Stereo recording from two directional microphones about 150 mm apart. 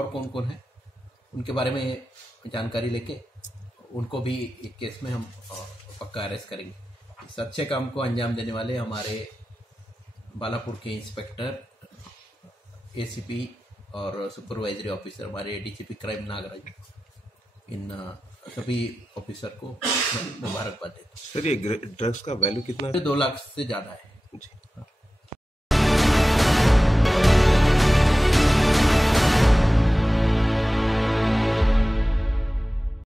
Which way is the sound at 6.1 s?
35° left (ahead or behind).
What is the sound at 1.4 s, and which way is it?
Speech, 35° left (ahead or behind).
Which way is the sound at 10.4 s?
35° left (ahead or behind).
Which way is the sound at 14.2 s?
35° left (ahead or behind).